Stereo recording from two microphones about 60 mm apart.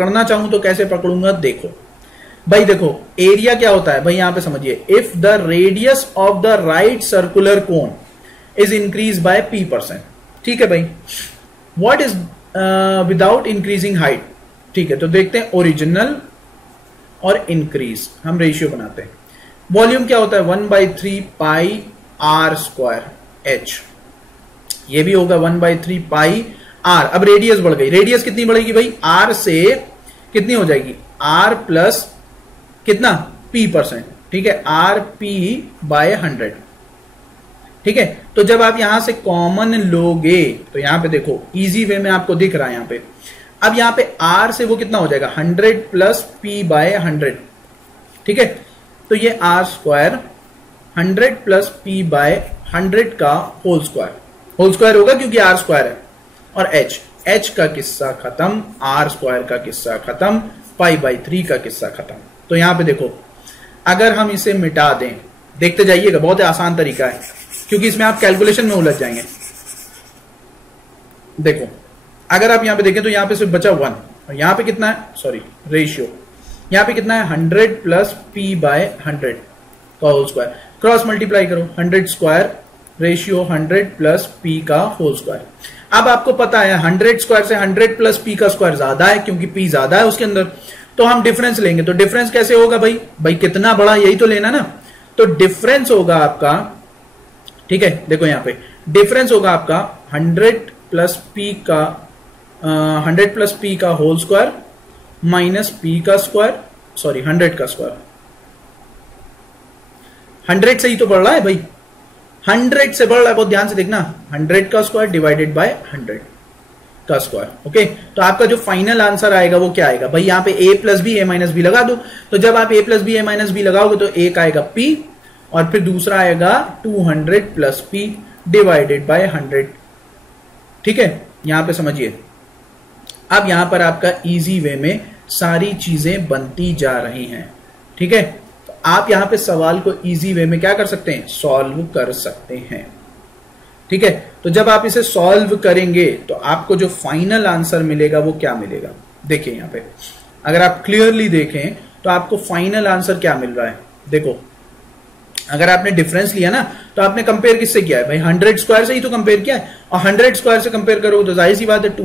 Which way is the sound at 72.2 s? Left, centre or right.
Centre.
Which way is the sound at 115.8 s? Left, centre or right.
Centre.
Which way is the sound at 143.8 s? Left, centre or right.
Centre.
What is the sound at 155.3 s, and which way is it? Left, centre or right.
Speech, centre.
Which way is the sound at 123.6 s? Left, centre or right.
Centre.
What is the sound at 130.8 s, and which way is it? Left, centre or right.
Speech, centre.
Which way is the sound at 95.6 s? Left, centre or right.
Centre.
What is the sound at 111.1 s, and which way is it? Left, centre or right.
Speech, centre.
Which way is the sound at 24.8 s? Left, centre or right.
Centre.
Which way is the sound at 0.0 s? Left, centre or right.
Centre.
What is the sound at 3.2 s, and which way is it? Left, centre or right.
Speech, centre.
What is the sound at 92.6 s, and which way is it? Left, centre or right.
Speech, centre.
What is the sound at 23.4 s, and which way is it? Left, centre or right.
A man's voice, centre.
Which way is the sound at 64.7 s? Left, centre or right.
Centre.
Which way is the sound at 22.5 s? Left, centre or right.
Centre.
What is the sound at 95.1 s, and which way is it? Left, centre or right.
Speech, centre.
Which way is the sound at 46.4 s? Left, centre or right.
Centre.